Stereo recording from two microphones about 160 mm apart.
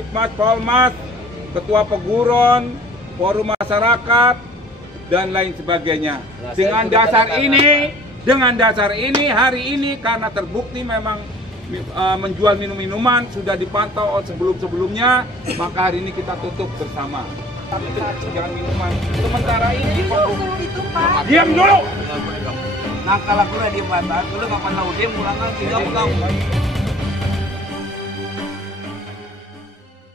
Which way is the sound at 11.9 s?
30° right (ahead or behind).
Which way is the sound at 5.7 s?
30° right (ahead or behind).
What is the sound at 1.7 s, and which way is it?
Speech, 35° right (ahead or behind).